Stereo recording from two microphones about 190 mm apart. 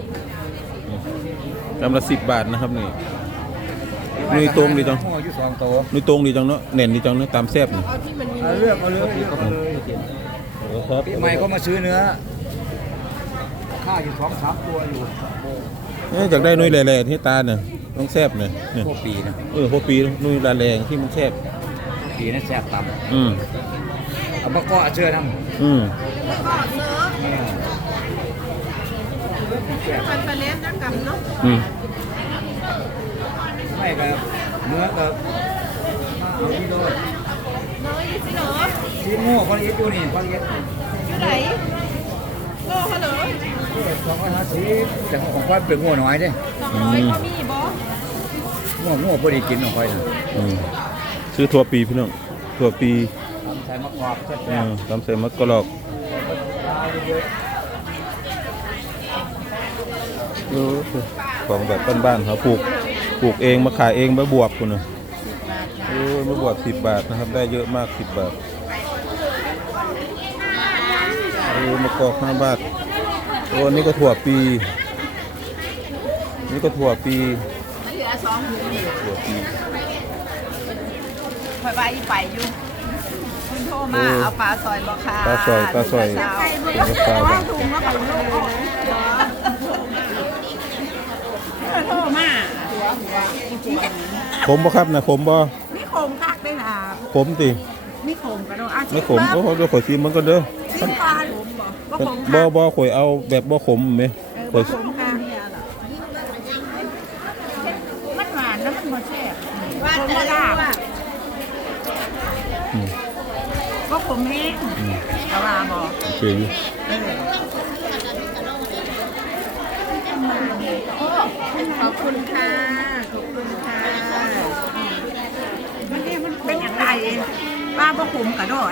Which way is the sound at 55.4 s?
5° right (ahead or behind).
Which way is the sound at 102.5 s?
35° right (ahead or behind).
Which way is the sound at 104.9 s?
30° right (ahead or behind).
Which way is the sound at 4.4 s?
55° right (ahead or behind).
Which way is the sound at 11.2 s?
55° right (ahead or behind).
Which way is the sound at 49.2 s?
80° right.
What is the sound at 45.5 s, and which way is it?
Speech, 55° right (ahead or behind).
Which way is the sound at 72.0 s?
20° right (ahead or behind).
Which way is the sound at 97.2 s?
20° right (ahead or behind).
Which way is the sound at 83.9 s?
Centre (ahead or behind).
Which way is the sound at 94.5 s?
20° right (ahead or behind).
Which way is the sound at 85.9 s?
10° right (ahead or behind).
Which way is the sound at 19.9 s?
30° right (ahead or behind).